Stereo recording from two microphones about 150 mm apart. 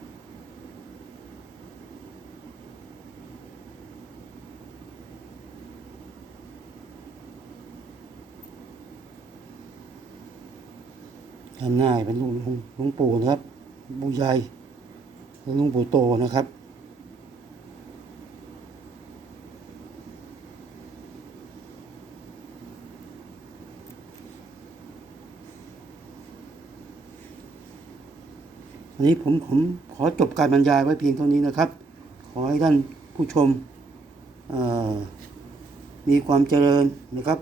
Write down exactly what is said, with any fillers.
ทำง่ายเป็นหลวงหลวงปู่นะครับปู่ใหญ่หลวงปู่โตนะครับอันนี้ผมผมขอจบการบรรยายไว้เพียงเท่านี้นะครับขอให้ท่านผู้ชมมีความเจริญนะครับ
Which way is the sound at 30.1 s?
Centre (ahead or behind).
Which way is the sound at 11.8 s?
30° right (ahead or behind).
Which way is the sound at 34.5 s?
30° right (ahead or behind).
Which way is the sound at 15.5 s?
25° right (ahead or behind).